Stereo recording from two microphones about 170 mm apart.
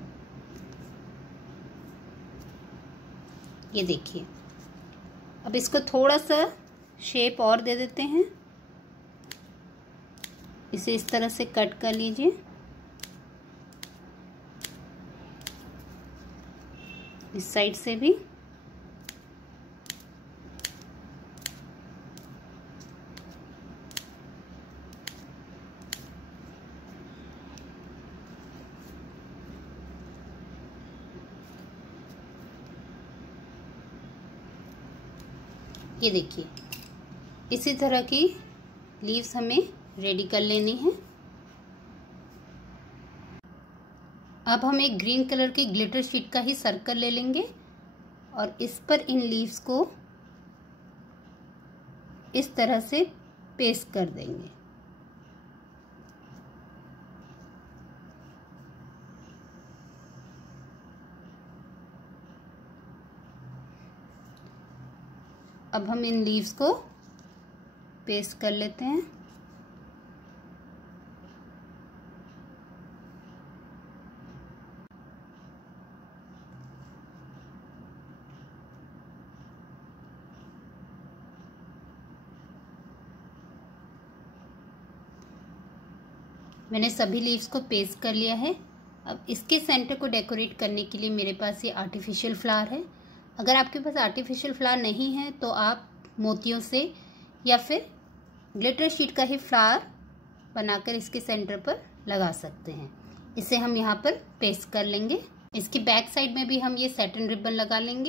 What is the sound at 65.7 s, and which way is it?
A woman's voice, 20° left (ahead or behind).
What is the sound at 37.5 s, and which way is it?
A woman's voice, 20° left (ahead or behind).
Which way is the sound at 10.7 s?
15° left (ahead or behind).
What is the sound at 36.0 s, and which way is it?
A woman's voice, 20° left (ahead or behind).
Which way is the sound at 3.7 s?
15° left (ahead or behind).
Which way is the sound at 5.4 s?
15° left (ahead or behind).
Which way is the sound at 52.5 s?
20° left (ahead or behind).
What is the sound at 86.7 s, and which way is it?
A woman's voice, 20° left (ahead or behind).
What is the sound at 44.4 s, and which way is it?
A woman's voice, 25° left (ahead or behind).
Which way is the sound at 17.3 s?
15° left (ahead or behind).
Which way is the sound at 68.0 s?
20° left (ahead or behind).